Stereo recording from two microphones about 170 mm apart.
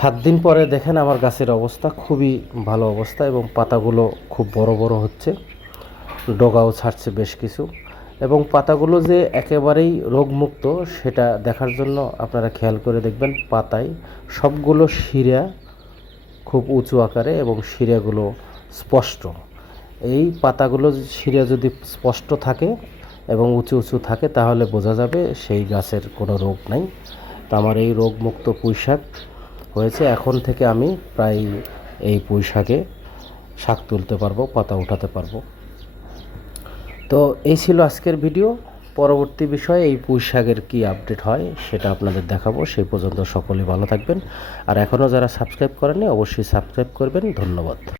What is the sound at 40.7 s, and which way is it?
Speech, 25° left (ahead or behind).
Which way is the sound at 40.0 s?
40° left (ahead or behind).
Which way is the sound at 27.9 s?
20° left (ahead or behind).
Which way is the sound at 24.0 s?
25° left (ahead or behind).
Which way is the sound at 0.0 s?
30° left (ahead or behind).